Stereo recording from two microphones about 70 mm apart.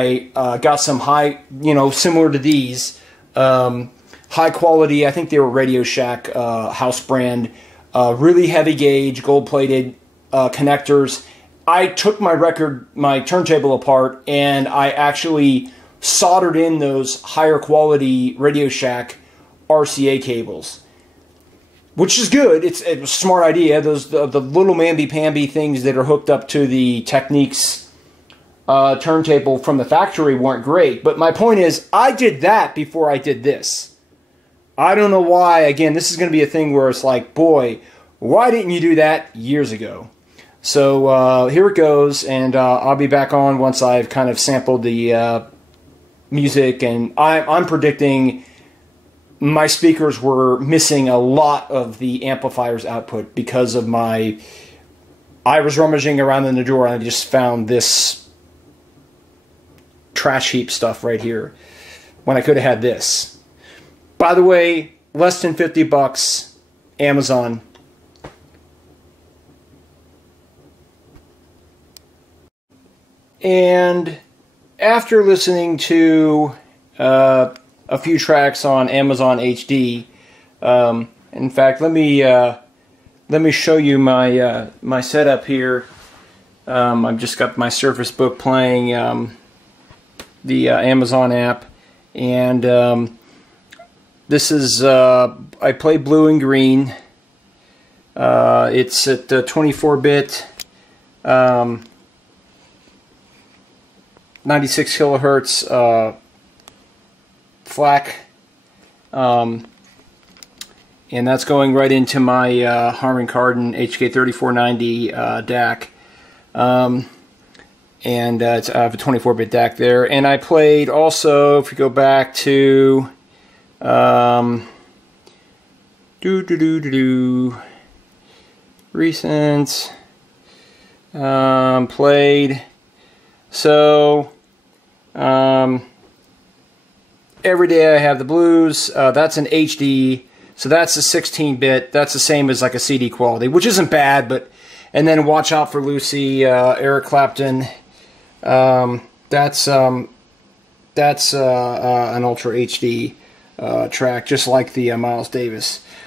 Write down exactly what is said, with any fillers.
I uh, got some high, you know, similar to these, um, high quality. I think they were Radio Shack uh, house brand, uh, really heavy gauge, gold plated uh, connectors. I took my record, my turntable apart, and I actually soldered in those higher quality Radio Shack R C A cables, which is good. It's, it's a smart idea. Those the, the little mamby-pamby things that are hooked up to the Technics uh, turntable from the factory weren't great. But my point is, I did that before I did this. I don't know why. Again, this is going to be a thing where it's like, boy, why didn't you do that years ago? So uh, here it goes, and uh, I'll be back on once I've kind of sampled the uh, music, and I, I'm predicting my speakers were missing a lot of the amplifier's output because of my... I was rummaging around in the drawer and I just found this trash heap stuff right here when I could have had this. By the way, less than fifty bucks, Amazon. And after listening to uh, a few tracks on Amazon H D, um, in fact, let me uh, let me show you my uh, my setup here. Um, I've just got my Surface Book playing um, the uh, Amazon app, and um, this is uh, I play blue and green. Uh, it's at twenty-four bit. Um, ninety-six kilohertz uh, FLAC, um, and that's going right into my uh, Harman Kardon H K thirty-four ninety uh, D A C, um, and uh, it's, I have a twenty-four bit D A C there. And I played also, if you go back to um, do do do do do recent, um, played. So, um, every day I have the blues. Uh, that's an H D, so that's a sixteen bit. That's the same as like a C D quality, which isn't bad. But and then Watch Out for Lucy, uh, Eric Clapton. Um, that's um, that's uh, uh, an Ultra H D uh, track, just like the uh, Miles Davis.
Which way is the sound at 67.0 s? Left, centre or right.
Centre.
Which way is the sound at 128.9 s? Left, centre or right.
Centre.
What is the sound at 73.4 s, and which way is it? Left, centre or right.
Speech, centre.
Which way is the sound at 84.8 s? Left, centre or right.
Centre.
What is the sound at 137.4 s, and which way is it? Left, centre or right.
Speech, centre.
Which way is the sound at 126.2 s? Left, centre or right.
Centre.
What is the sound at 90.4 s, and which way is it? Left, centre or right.
Speech, centre.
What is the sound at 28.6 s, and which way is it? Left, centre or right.
Speech, centre.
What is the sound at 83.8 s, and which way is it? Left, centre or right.
Speech, centre.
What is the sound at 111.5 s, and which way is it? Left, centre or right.
Speech, centre.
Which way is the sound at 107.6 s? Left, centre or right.
Centre.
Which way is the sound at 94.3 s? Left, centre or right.
Centre.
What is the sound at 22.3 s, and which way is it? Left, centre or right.
Speech, centre.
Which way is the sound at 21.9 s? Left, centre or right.
Centre.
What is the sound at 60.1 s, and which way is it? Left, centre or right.
Speech, centre.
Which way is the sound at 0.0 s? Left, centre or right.
Centre.